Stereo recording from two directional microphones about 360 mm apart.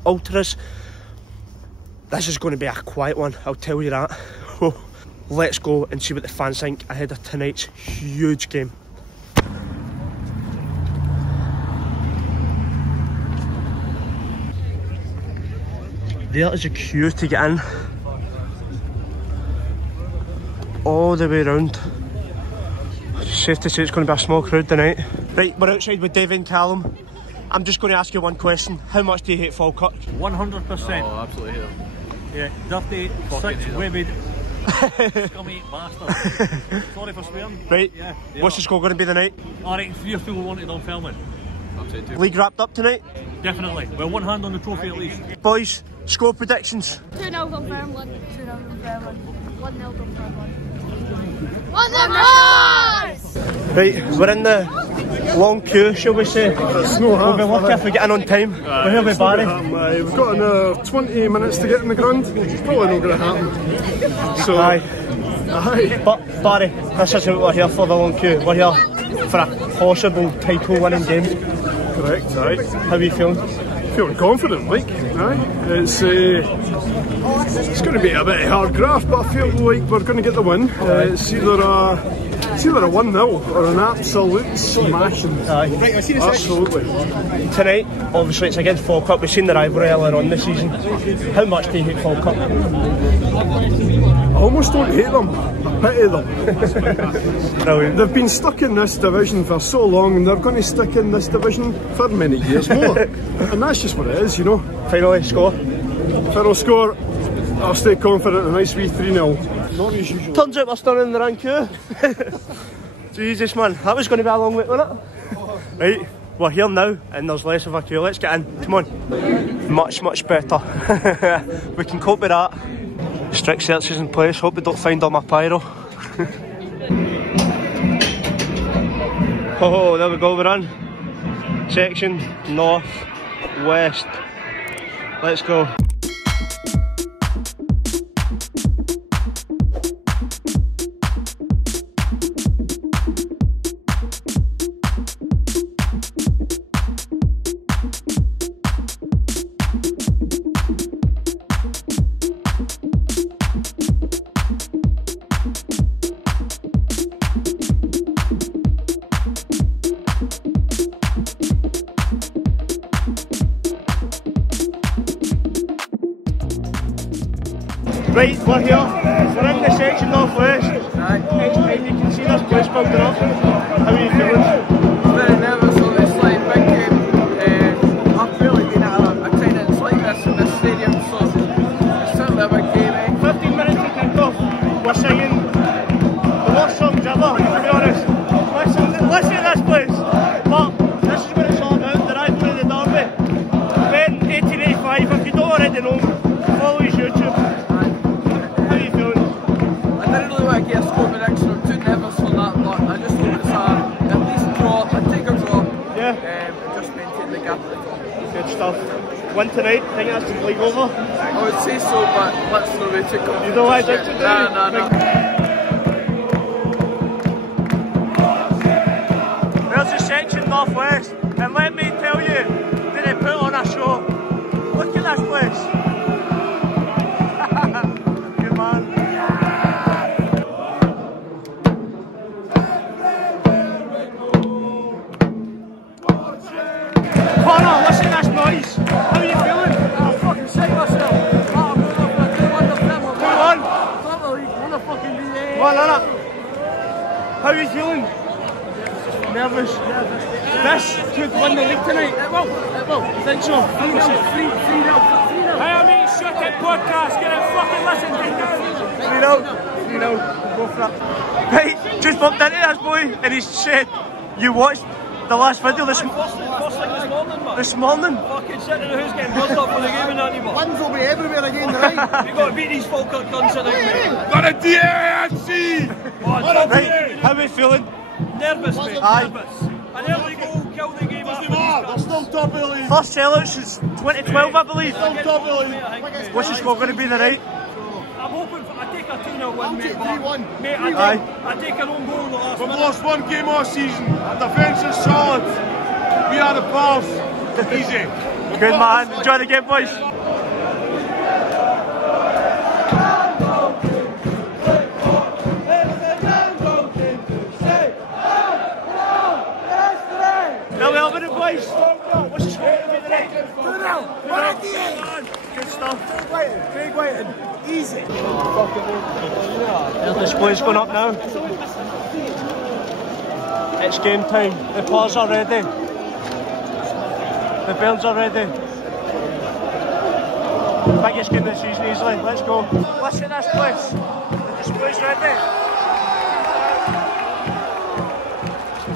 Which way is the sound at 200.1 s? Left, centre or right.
Centre.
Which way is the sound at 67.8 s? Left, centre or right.
Centre.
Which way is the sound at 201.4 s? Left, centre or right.
Centre.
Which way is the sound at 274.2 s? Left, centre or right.
Centre.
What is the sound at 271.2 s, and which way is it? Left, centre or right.
Speech, centre.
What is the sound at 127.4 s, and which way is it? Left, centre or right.
Music, centre.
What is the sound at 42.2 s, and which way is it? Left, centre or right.
Speech, centre.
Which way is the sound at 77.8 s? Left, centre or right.
Centre.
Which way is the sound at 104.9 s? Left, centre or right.
Centre.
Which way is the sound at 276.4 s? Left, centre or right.
Centre.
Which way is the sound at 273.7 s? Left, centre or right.
Right.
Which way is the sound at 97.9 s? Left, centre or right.
Centre.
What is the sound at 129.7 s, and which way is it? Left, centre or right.
A man's voice, centre.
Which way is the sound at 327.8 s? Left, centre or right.
Centre.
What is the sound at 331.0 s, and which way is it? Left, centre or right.
Speech, centre.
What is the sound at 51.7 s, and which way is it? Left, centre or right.
A man's voice, centre.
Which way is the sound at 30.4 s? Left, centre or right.
Centre.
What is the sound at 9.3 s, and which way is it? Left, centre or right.
Fireworks, centre.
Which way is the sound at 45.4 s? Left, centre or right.
Centre.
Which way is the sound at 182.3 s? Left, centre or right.
Centre.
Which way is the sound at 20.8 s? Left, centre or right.
Centre.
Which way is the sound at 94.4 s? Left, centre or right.
Centre.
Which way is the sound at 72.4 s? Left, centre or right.
Centre.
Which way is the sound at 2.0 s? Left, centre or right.
Centre.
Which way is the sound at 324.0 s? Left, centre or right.
Centre.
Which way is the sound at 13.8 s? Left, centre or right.
Centre.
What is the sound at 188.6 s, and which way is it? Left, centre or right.
Music, centre.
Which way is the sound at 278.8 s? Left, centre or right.
Centre.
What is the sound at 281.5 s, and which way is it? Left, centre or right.
A man's voice, centre.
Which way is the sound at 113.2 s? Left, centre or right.
Centre.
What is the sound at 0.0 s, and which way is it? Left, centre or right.
Speech, centre.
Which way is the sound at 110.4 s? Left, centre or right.
Centre.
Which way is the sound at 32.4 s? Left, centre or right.
Centre.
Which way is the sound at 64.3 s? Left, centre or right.
Centre.